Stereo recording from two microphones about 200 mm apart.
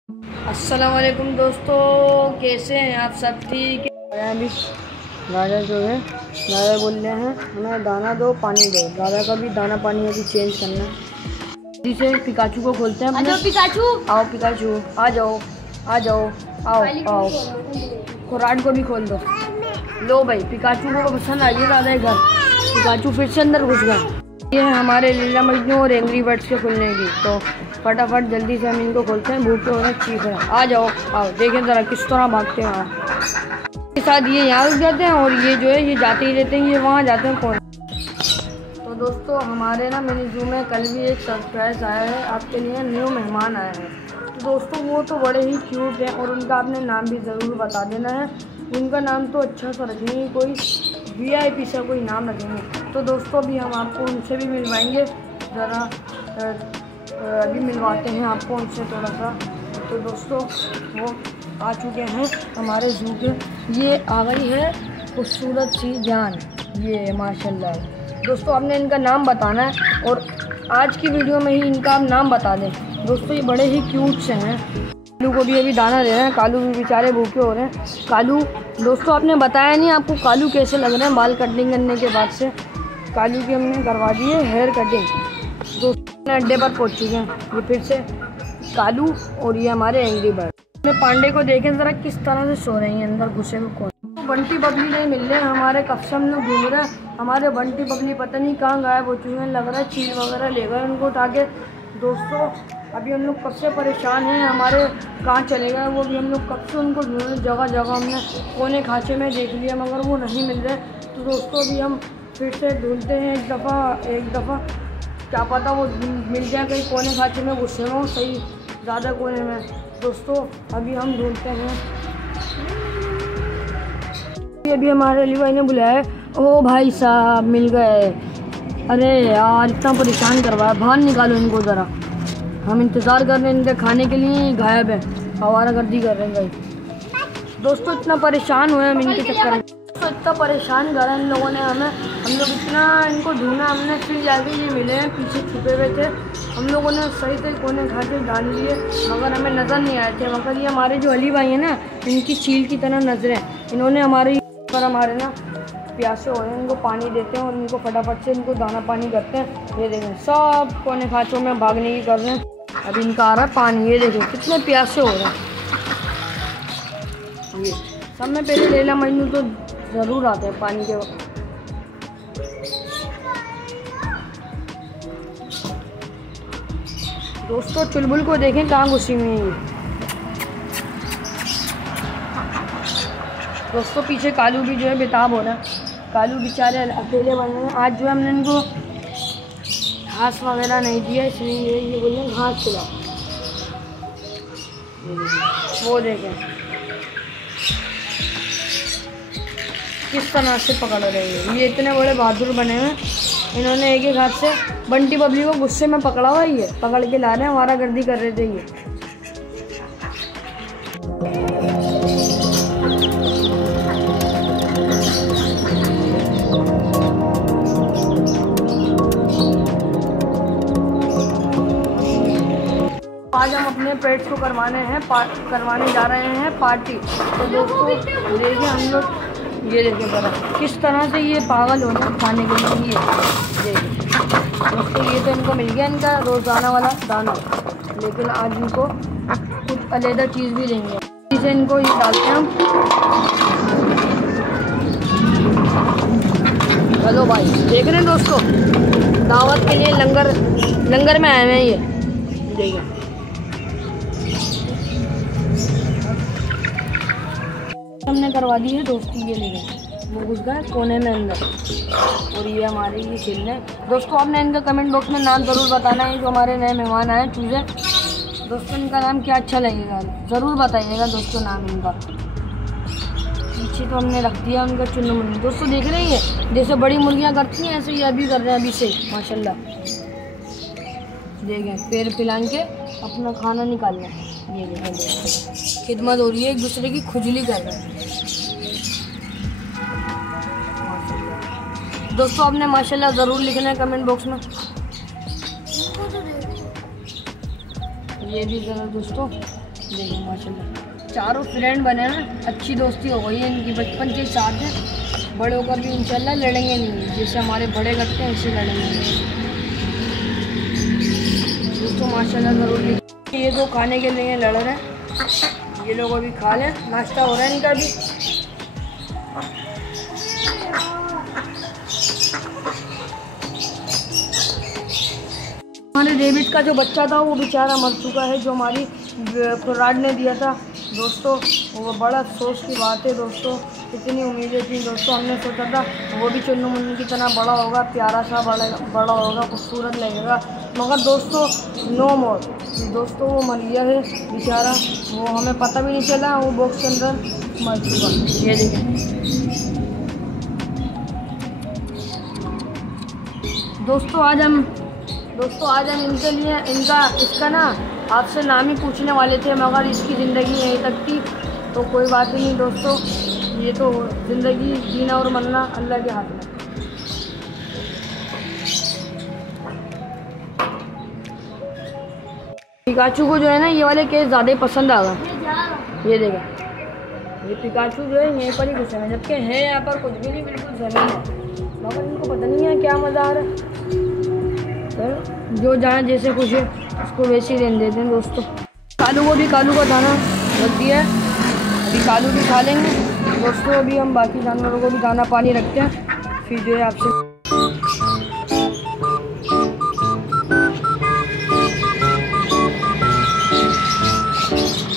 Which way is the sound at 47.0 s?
Centre (ahead or behind).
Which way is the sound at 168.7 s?
Centre (ahead or behind).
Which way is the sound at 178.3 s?
Centre (ahead or behind).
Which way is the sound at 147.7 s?
Centre (ahead or behind).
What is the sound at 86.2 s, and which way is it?
A woman's voice, centre (ahead or behind).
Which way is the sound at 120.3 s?
Centre (ahead or behind).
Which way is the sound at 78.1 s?
Centre (ahead or behind).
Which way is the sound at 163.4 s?
15° left (ahead or behind).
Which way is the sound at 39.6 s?
15° left (ahead or behind).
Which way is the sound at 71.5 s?
Centre (ahead or behind).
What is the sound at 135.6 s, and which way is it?
Speech, centre (ahead or behind).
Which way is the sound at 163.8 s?
Centre (ahead or behind).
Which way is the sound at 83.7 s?
Centre (ahead or behind).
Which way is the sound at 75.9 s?
5° right (ahead or behind).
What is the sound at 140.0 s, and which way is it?
A woman's voice, 15° left (ahead or behind).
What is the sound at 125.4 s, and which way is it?
A woman's voice, 15° left (ahead or behind).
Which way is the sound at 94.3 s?
15° left (ahead or behind).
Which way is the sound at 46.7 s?
15° left (ahead or behind).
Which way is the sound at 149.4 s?
15° left (ahead or behind).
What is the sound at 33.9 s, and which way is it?
A woman's voice, centre (ahead or behind).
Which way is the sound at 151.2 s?
Centre (ahead or behind).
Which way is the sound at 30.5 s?
Centre (ahead or behind).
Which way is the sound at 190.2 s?
10° right (ahead or behind).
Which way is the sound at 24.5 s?
Centre (ahead or behind).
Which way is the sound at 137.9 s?
5° right (ahead or behind).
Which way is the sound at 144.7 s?
15° left (ahead or behind).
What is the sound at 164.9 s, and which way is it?
Frying, 15° left (ahead or behind).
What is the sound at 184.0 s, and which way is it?
A woman's voice, centre (ahead or behind).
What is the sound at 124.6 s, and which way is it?
Speech, 15° right (ahead or behind).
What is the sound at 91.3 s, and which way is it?
A woman's voice, 10° left (ahead or behind).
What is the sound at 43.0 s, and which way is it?
A woman's voice, centre (ahead or behind).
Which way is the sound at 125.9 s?
Centre (ahead or behind).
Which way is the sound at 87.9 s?
Centre (ahead or behind).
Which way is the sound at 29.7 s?
20° left (ahead or behind).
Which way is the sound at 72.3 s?
15° left (ahead or behind).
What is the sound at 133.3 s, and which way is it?
Speech, centre (ahead or behind).